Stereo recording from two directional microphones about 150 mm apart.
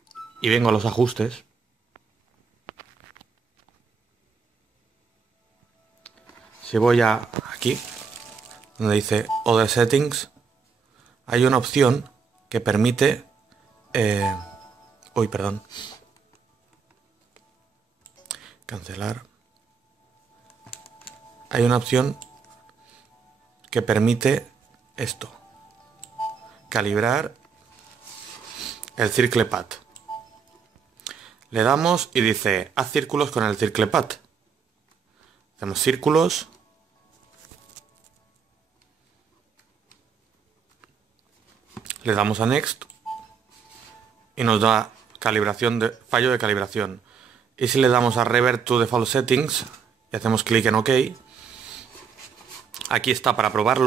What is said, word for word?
Y vengo a los ajustes. Si voy a aquí, donde dice Other Settings, hay una opción que permite... Eh, uy, perdón. Cancelar. Hay una opción que permite esto. Calibrar el Circle Pad. Le damos y dice, haz círculos con el Circle Pad. Hacemos círculos. Le damos a Next. Y nos da calibración de, fallo de calibración. Y si le damos a Revert to Default Settings y hacemos clic en OK, aquí está para probarlo.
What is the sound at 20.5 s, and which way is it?
Computer keyboard, 40° left (ahead or behind).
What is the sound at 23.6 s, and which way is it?
Speech, 5° right (ahead or behind).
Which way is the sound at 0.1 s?
Centre (ahead or behind).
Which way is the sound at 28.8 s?
5° right (ahead or behind).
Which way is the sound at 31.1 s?
5° right (ahead or behind).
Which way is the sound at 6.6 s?
5° left (ahead or behind).